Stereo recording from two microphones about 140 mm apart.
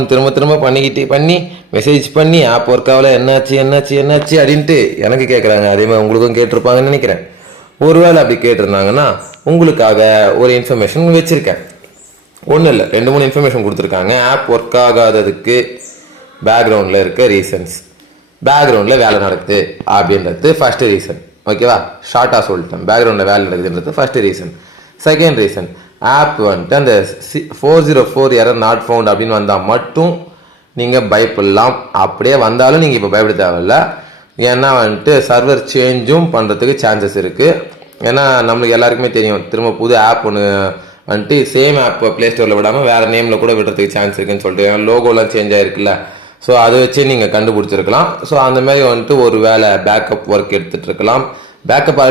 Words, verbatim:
திரும்ப திரும்ப பண்ணிக்கிட்டு பண்ணி மெசேஜ் பண்ணி ஆப் ஒர்க் ஆகல, என்னாச்சு என்னாச்சு என்னாச்சு அப்படின்ட்டு எனக்கு கேட்குறாங்க. அதே மாதிரி உங்களுக்கும் கேட்டிருப்பாங்கன்னு நினைக்கிறேன். ஒருவேளை அப்படி கேட்டிருந்தாங்கன்னா உங்களுக்காக ஒரு இன்ஃபர்மேஷன் வச்சுருக்கேன். ஒன்றும் இல்லை, ரெண்டு மூணு இன்ஃபர்மேஷன் கொடுத்துருக்காங்க. ஆப் ஒர்க் ஆகாததுக்கு பேக்ரவுண்டில் இருக்க ரீசன்ஸ், பேக்ரவுண்டில் வேலை நடக்குது அப்படின்றது ஃபஸ்ட்டு ரீசன். ஓகேவா, ஷார்ட்டாக சொல்லிட்டேன். பேக்ரவுண்டில் வேலை நடக்குதுன்றது first reason. Second reason, app வந்துட்டு அந்த four zero four error not found அப்படின்னு வந்தால் மட்டும் நீங்கள் பயப்படலாம். அப்படியே வந்தாலும் நீங்கள் இப்போ பயப்பட தேவையில்ல. ஏன்னா வந்துட்டு சர்வர் சேஞ்சும் பண்ணுறதுக்கு சான்சஸ் இருக்குது. ஏன்னா நம்மளுக்கு எல்லாருக்குமே தெரியும், திரும்ப புது ஆப் ஒன்று வந்துட்டு சேம் ஆப் ப்ளே ஸ்டோரில் விடாமல் வேறு நேமில் கூட விடுறதுக்கு சான்ஸ் இருக்குன்னு சொல்லிட்டு, ஏன்னா லோகோலாம் சேஞ்ச் ஆகிருக்குல்ல. ஸோ அதை வச்சு நீங்கள் கண்டுபிடிச்சிருக்கலாம். ஸோ அந்த மாதிரி வந்துட்டு ஒரு வேலை பேக்கப் ஒர்க் எடுத்துகிட்டு இருக்கலாம். பேக்கப்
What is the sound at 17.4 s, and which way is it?
A man's voice, 50° right (ahead or behind).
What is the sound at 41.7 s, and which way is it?
Speech, 70° right (ahead or behind).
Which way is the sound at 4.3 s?
90° right.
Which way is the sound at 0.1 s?
35° right (ahead or behind).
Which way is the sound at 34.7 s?
25° right (ahead or behind).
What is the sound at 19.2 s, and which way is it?
Speech, 35° right (ahead or behind).